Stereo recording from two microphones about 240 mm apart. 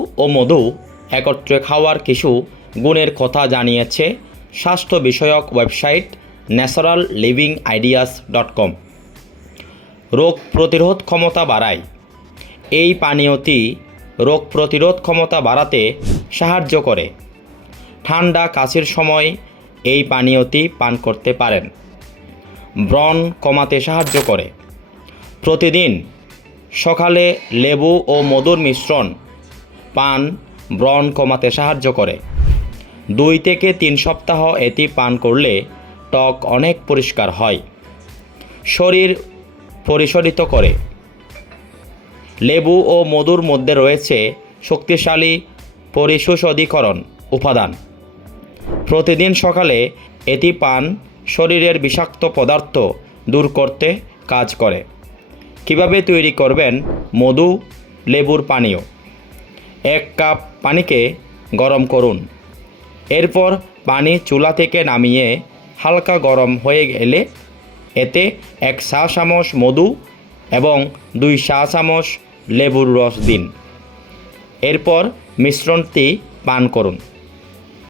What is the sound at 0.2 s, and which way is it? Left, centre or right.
Speech, left.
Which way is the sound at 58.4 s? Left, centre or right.
Left.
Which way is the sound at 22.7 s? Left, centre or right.
Left.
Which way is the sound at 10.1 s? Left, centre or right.
Left.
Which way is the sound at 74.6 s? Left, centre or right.
Left.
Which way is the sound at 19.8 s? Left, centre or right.
Left.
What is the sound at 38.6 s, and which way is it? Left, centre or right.
Speech, left.